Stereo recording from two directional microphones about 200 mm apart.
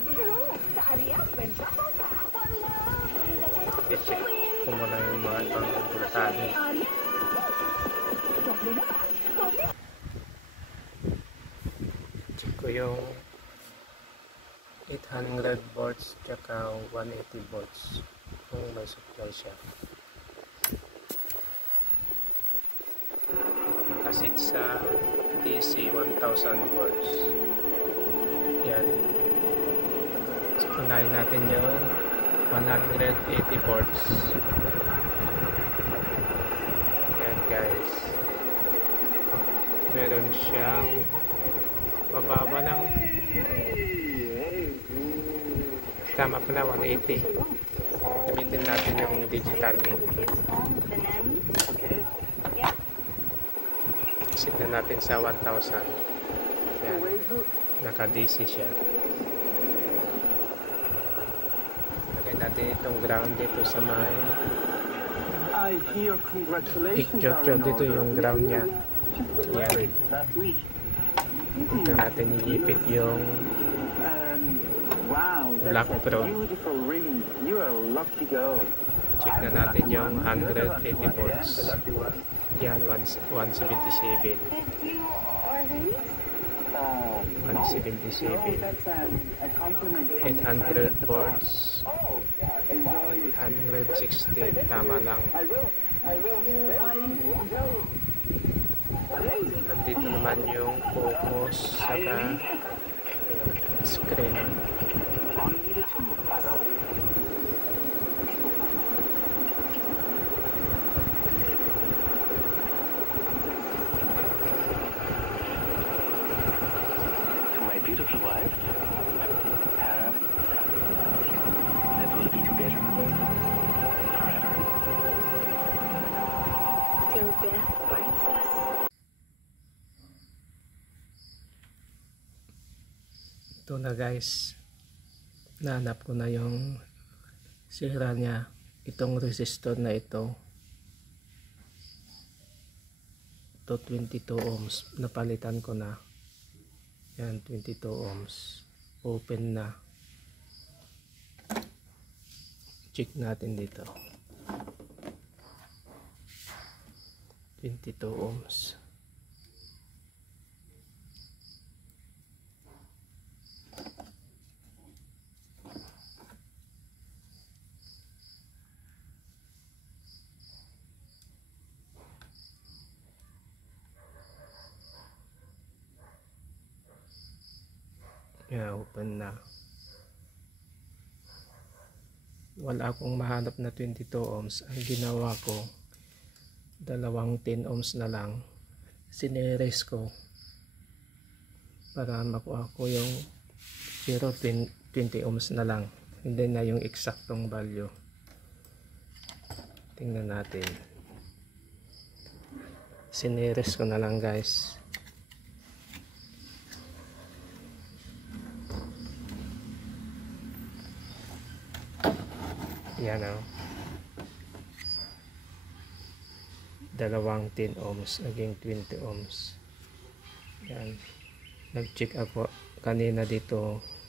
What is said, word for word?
I-check ko muna yung mga ibang bulatahe. Check ko yung eight hundred volts tsaka one eighty volts kung may supply siya. Nakasit sa D C one thousand volts. Yan. So, unahin natin yung one hundred eighty volts. Yan guys. Meron siyang mababa ng tama pala one eighty. Gamitin natin yung digital. Set na natin sa one thousand. Yan. Naka-D C siya. Lagyan natin itong ground dito sa may picture. Dito yung ground niya. Yan. Dito natin iipit yung Black Pro. Check na natin yung one hundred eighty volts. Yan, one seventy-seven. one seventy-seven. eight hundred volts. one hundred sixty. Tama lang. Nandito naman yung focus saka screen. Beautiful wife, and that will be together forever. Your best princess. Ito na guys, nahanap ko na yung sira niya, itong resistor na ito. Ito twenty-two ohms, napalitan ko na. Yan, twenty-two ohms. Open na. Check natin dito. twenty-two ohms. Yeah, open na. Wala akong mahanap na twenty-two ohms. Ang ginawa ko, dalawang ten ohms na lang. Sineres ko para makuha ko yung zero twenty ohms na lang. Hindi na yung eksaktong value. Tingnan natin. Sineres ko na lang guys. Yan o. Dalawang ten ohms, naging twenty ohms. Yan. Nag-check ako kanina dito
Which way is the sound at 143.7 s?
5° right (ahead or behind).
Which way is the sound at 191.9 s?
10° right (ahead or behind).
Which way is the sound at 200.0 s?
5° right (ahead or behind).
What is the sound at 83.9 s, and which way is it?
Speech, centre (ahead or behind).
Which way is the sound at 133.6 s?
Centre (ahead or behind).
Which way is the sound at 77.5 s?
10° left (ahead or behind).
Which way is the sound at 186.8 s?
Centre (ahead or behind).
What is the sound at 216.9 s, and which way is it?
Speech, centre (ahead or behind).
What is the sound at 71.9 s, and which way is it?
Speech, 5° left (ahead or behind).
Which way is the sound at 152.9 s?
Centre (ahead or behind).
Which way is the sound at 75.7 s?
Centre (ahead or behind).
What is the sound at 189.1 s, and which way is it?
Speech, 15° right (ahead or behind).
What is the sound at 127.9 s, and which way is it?
Train, 10° left (ahead or behind).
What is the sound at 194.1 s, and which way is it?
Speech, 10° right (ahead or behind).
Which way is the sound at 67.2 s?
Centre (ahead or behind).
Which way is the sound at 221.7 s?
Centre (ahead or behind).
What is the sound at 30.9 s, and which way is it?
Speech, 5° left (ahead or behind).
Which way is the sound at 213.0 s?
5° right (ahead or behind).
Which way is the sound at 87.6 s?
5° left (ahead or behind).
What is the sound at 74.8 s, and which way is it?
Vehicle, 10° left (ahead or behind).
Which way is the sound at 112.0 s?
15° left (ahead or behind).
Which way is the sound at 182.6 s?
Centre (ahead or behind).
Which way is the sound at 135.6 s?
5° left (ahead or behind).